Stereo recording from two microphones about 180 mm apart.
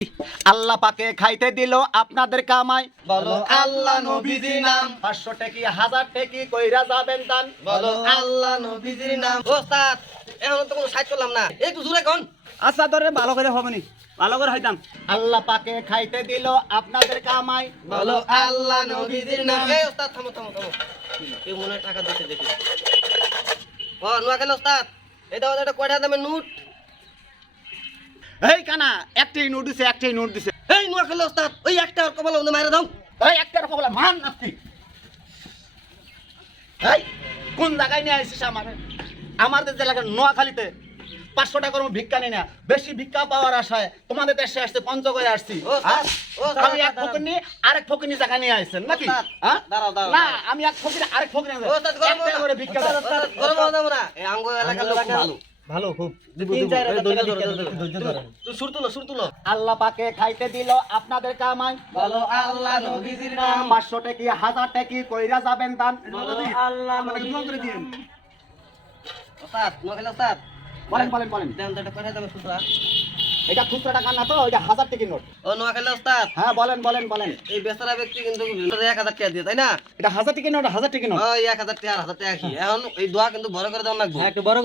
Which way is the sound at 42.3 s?
5° right (ahead or behind).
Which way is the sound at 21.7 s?
Centre (ahead or behind).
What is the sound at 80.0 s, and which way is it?
A man's voice, 20° right (ahead or behind).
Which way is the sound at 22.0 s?
10° left (ahead or behind).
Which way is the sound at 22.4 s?
10° left (ahead or behind).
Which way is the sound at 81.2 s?
Centre (ahead or behind).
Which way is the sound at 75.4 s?
Centre (ahead or behind).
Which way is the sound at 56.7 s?
10° right (ahead or behind).